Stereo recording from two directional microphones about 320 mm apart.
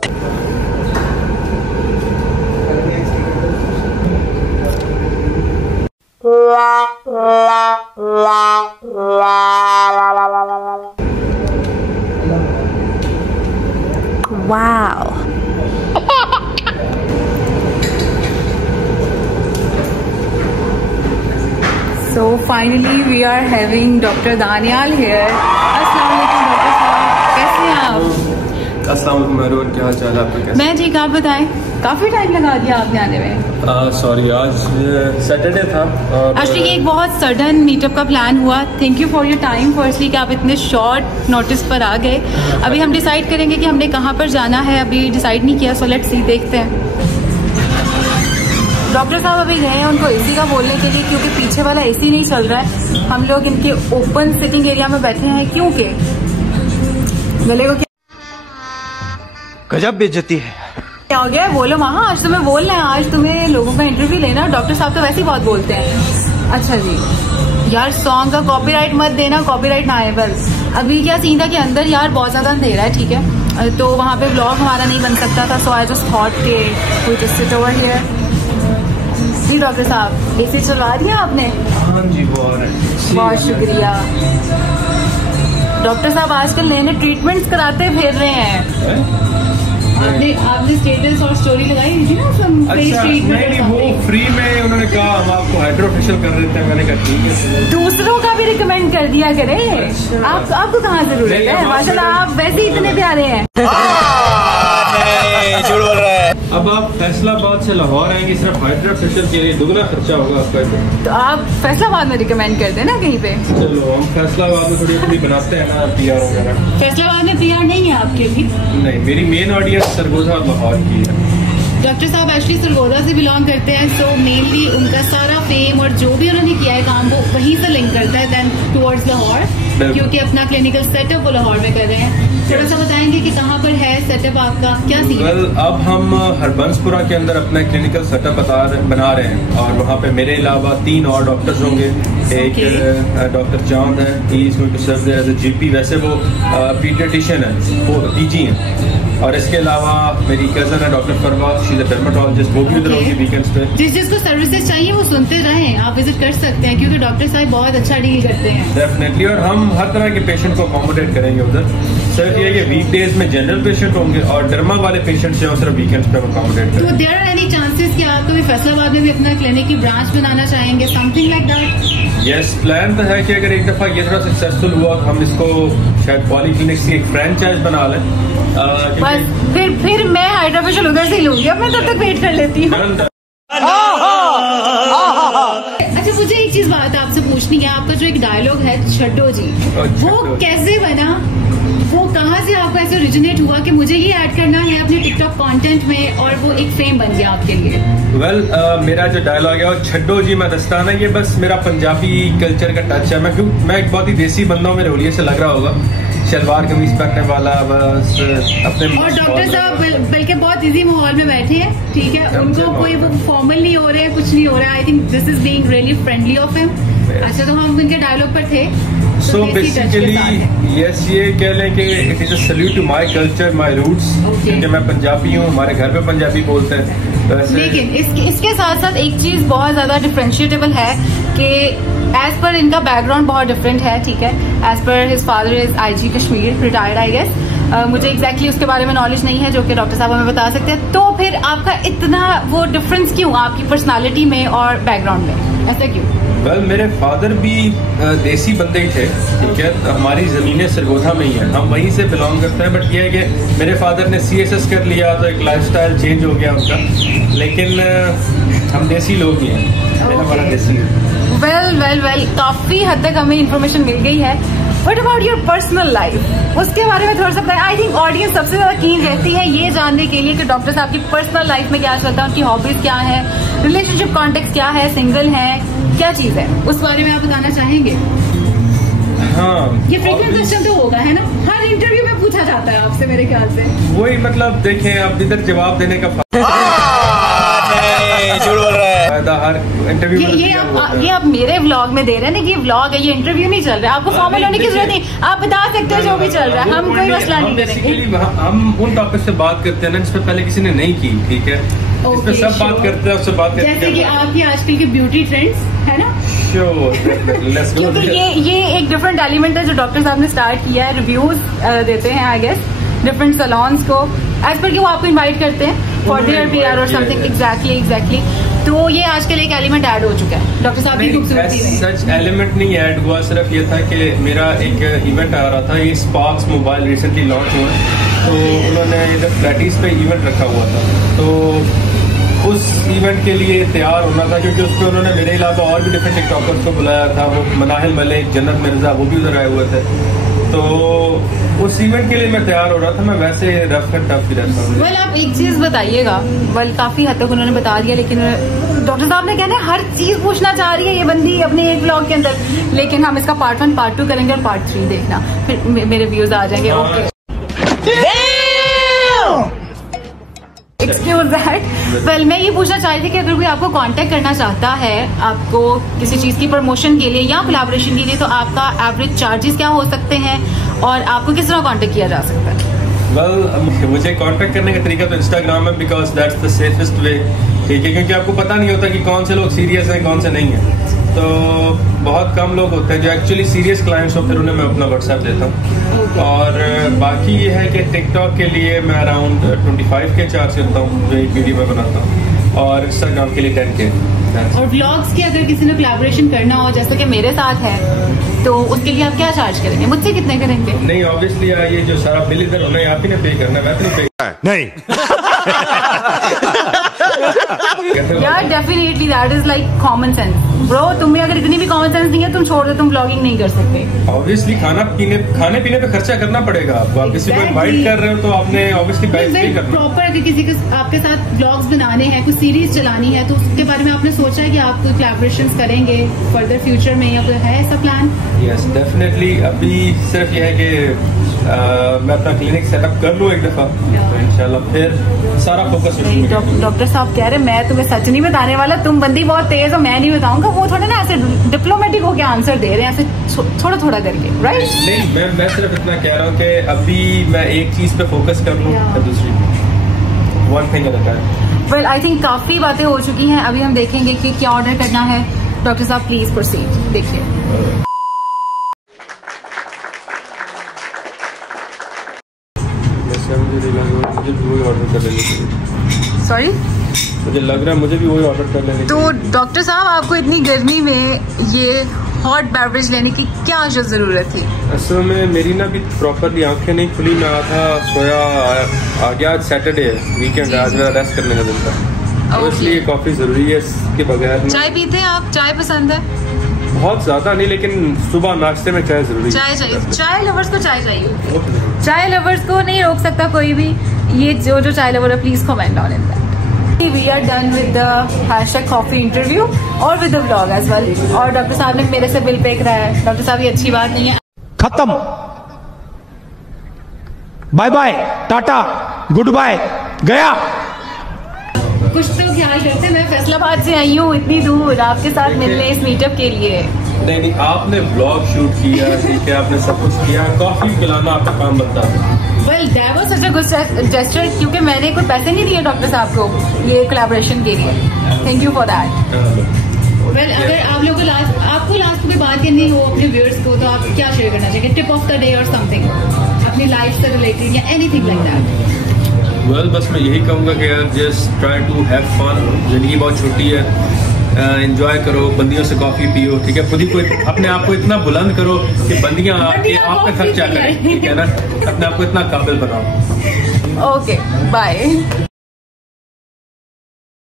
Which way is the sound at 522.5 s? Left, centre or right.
Left.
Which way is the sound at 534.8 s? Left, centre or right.
Left.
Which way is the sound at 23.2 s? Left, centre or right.
Centre.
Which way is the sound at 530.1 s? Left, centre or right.
Left.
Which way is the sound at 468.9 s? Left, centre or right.
Centre.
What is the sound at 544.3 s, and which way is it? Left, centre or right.
Speech, centre.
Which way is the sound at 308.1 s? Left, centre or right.
Centre.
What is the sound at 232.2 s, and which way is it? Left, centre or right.
A woman's voice, centre.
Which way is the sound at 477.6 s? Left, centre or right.
Centre.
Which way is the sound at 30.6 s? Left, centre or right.
Centre.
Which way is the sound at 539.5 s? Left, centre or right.
Centre.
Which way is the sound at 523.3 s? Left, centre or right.
Centre.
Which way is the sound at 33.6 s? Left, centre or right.
Centre.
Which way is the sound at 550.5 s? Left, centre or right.
Left.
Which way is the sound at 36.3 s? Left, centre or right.
Centre.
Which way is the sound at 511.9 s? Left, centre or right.
Left.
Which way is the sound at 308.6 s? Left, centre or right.
Centre.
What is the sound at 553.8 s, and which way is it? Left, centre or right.
Speech, centre.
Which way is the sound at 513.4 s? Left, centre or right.
Centre.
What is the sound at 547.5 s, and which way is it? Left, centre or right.
Speech, centre.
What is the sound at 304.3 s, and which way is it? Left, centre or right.
A woman's voice, left.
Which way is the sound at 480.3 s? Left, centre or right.
Centre.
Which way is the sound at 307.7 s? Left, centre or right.
Centre.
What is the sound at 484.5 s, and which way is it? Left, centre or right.
Speech, centre.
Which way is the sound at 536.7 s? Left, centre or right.
Left.